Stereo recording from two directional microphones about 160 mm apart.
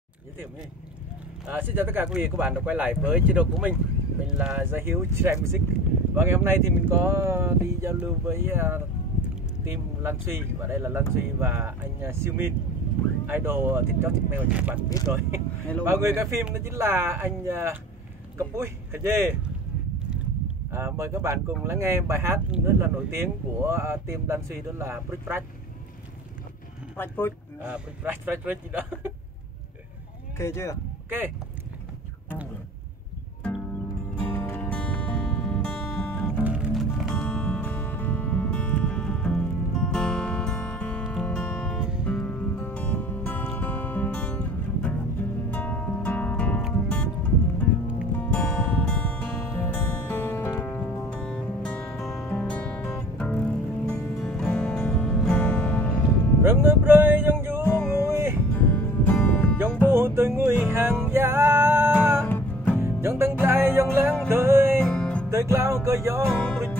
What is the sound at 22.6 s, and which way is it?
Speech, 15° right (ahead or behind).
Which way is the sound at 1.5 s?
15° right (ahead or behind).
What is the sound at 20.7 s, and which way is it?
Speech, 15° right (ahead or behind).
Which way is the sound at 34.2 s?
10° left (ahead or behind).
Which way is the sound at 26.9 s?
15° left (ahead or behind).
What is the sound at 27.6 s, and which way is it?
Speech, 5° right (ahead or behind).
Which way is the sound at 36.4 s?
5° right (ahead or behind).